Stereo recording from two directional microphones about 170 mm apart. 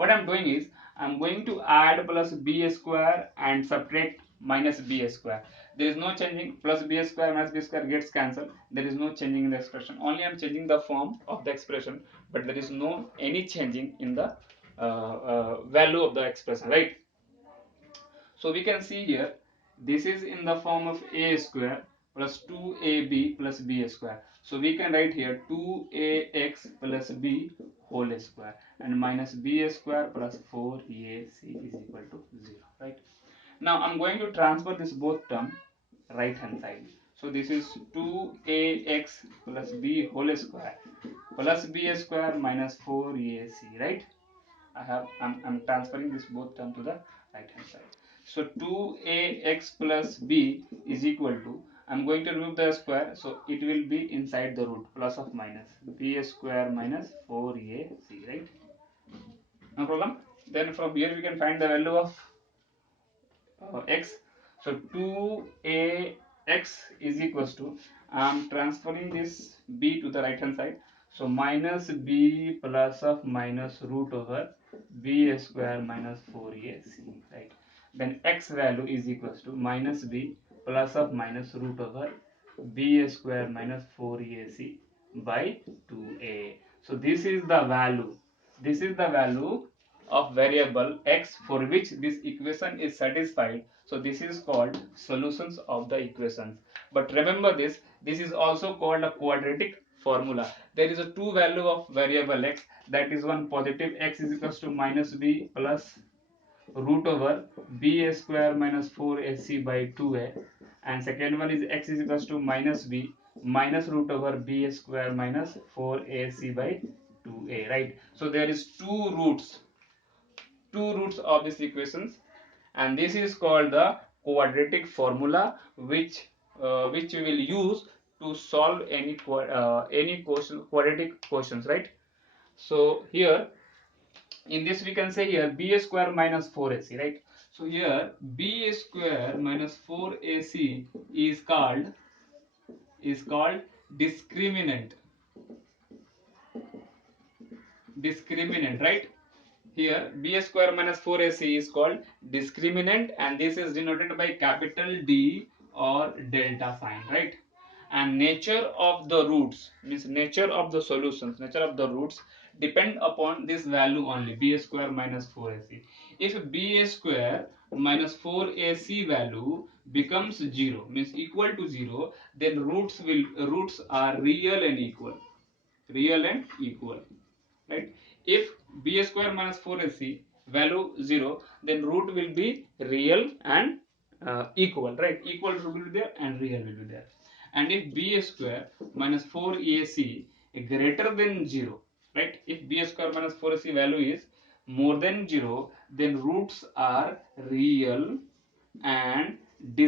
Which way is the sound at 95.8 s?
30° right (ahead or behind).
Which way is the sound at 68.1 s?
20° right (ahead or behind).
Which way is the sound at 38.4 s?
20° right (ahead or behind).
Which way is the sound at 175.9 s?
30° right (ahead or behind).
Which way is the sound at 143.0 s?
35° right (ahead or behind).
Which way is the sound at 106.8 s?
Centre (ahead or behind).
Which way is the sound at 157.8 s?
40° right (ahead or behind).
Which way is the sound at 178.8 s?
35° right (ahead or behind).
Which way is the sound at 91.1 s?
15° right (ahead or behind).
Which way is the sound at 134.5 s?
15° right (ahead or behind).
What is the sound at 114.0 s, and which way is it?
Speech, centre (ahead or behind).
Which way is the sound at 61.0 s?
25° right (ahead or behind).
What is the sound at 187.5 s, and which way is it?
Speech, 35° right (ahead or behind).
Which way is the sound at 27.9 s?
20° right (ahead or behind).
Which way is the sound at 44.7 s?
25° right (ahead or behind).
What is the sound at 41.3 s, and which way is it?
Speech, 25° right (ahead or behind).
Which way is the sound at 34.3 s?
20° right (ahead or behind).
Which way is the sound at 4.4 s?
30° right (ahead or behind).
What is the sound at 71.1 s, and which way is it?
Speech, 5° right (ahead or behind).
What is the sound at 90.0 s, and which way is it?
A man's voice, 30° right (ahead or behind).